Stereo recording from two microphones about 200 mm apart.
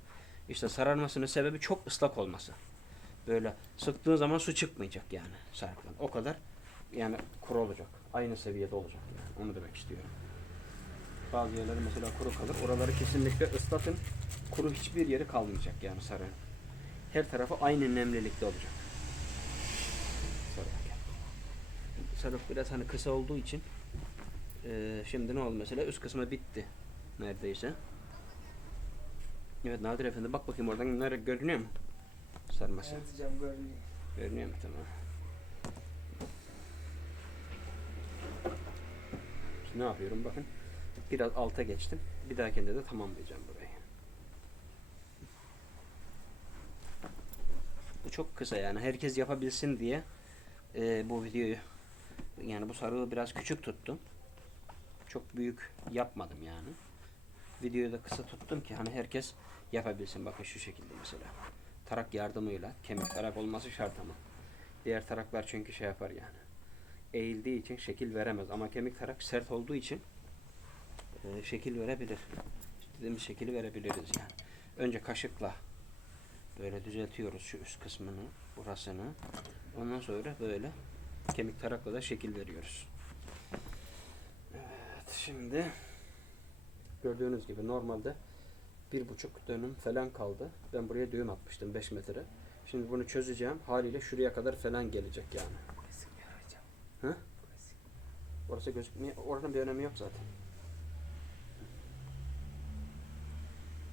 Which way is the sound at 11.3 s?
5° right (ahead or behind).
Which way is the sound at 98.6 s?
15° right (ahead or behind).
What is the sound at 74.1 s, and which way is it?
Speech, 15° left (ahead or behind).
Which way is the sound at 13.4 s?
15° right (ahead or behind).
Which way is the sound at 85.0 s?
10° right (ahead or behind).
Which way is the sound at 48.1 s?
Centre (ahead or behind).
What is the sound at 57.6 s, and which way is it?
Speech, centre (ahead or behind).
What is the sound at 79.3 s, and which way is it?
Speech, 15° left (ahead or behind).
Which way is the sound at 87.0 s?
15° right (ahead or behind).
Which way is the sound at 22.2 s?
Centre (ahead or behind).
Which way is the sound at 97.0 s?
15° right (ahead or behind).